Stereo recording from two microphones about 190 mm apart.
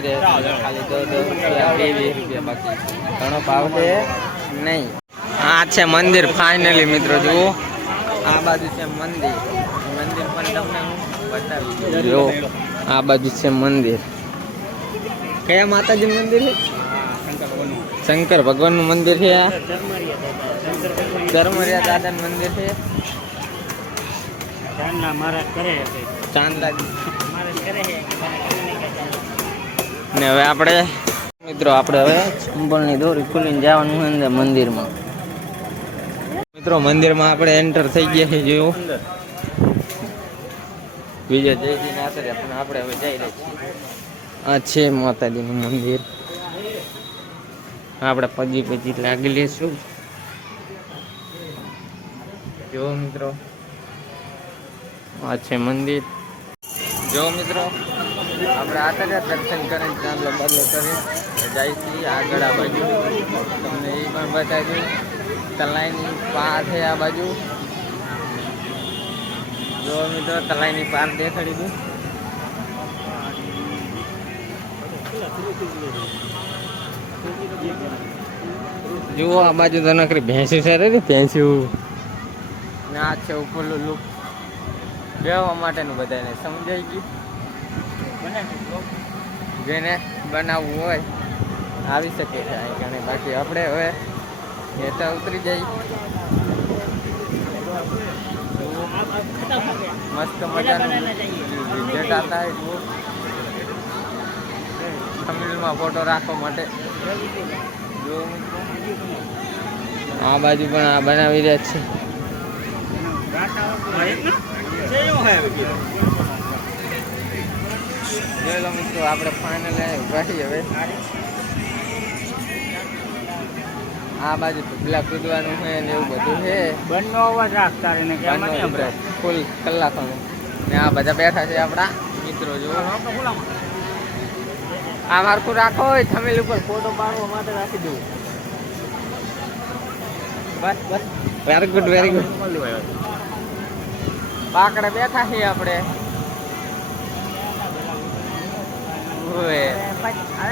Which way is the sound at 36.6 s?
25° right (ahead or behind).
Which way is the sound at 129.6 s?
25° left (ahead or behind).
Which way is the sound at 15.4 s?
50° right (ahead or behind).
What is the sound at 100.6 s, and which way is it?
Speech, 45° right (ahead or behind).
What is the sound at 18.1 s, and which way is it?
Speech, 40° right (ahead or behind).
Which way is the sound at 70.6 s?
10° left (ahead or behind).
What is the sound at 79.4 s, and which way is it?
Speech, 50° right (ahead or behind).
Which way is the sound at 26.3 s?
35° left (ahead or behind).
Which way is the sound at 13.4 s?
15° right (ahead or behind).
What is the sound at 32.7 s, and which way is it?
Speech, 15° left (ahead or behind).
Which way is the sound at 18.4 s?
30° right (ahead or behind).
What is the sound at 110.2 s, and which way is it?
Speech, 45° right (ahead or behind).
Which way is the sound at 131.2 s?
Centre (ahead or behind).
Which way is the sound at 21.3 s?
25° left (ahead or behind).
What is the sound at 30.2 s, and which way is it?
Speech, centre (ahead or behind).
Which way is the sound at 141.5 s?
50° right (ahead or behind).